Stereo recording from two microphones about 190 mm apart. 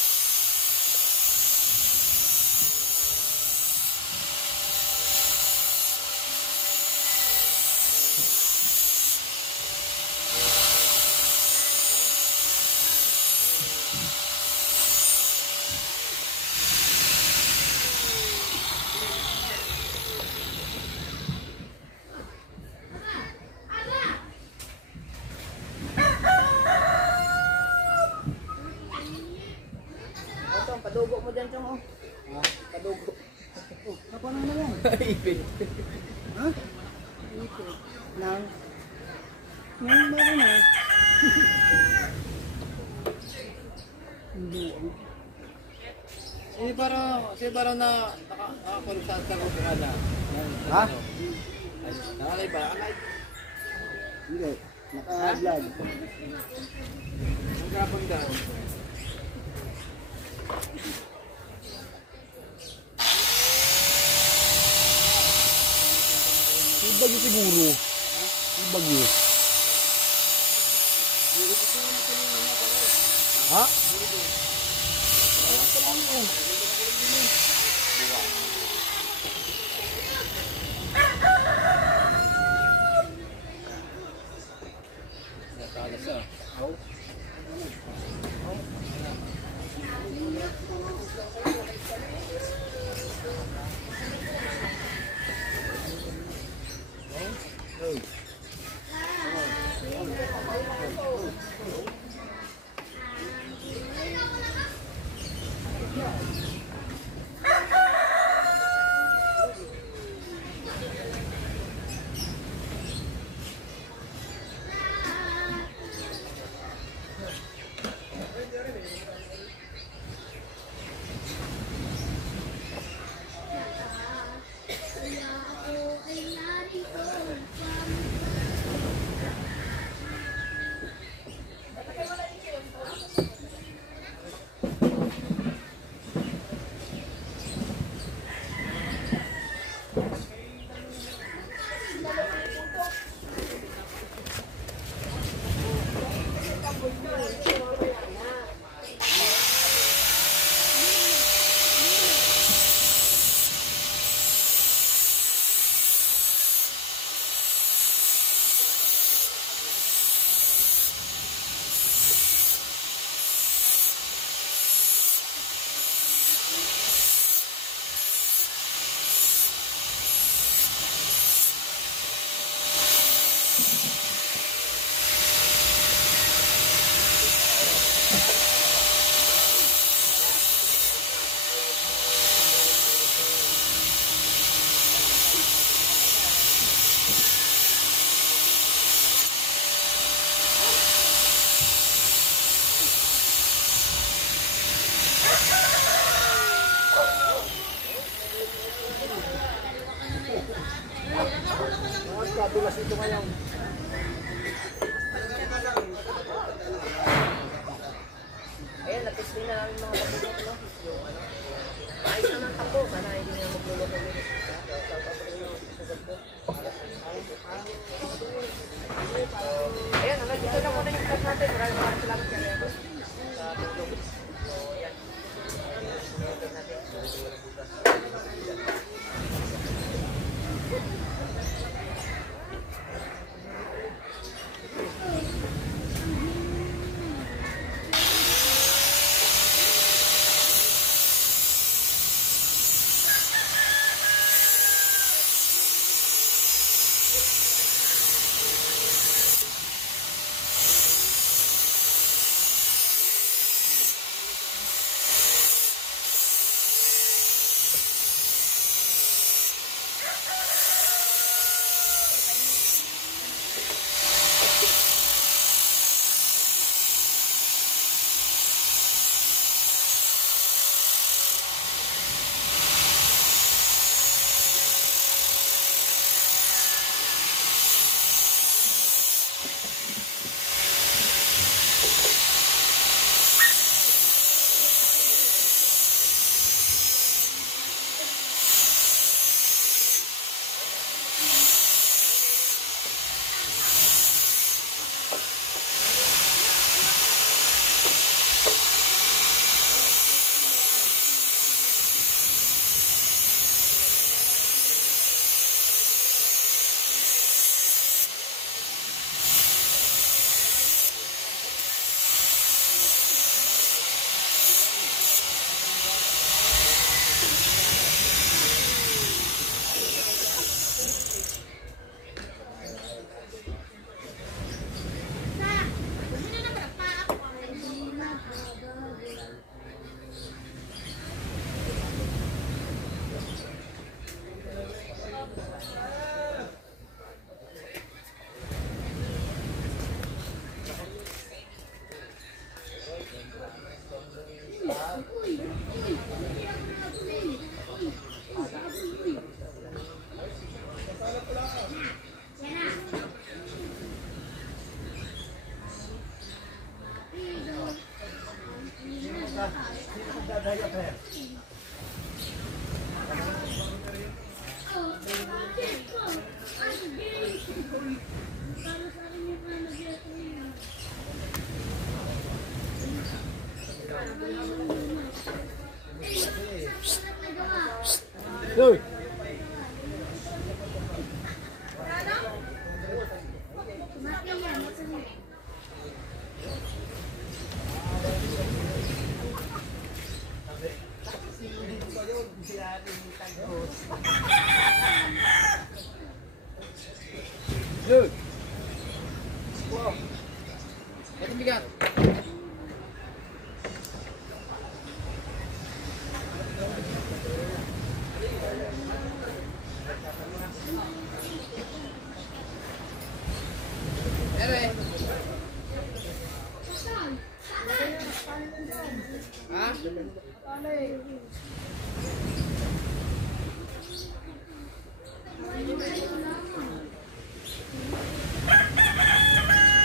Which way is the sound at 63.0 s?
30° left (ahead or behind).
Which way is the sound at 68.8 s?
25° left (ahead or behind).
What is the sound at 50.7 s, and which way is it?
Speech, 25° right (ahead or behind).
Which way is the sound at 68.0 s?
30° left (ahead or behind).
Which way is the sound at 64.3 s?
30° left (ahead or behind).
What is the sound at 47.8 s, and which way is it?
Speech, 40° left (ahead or behind).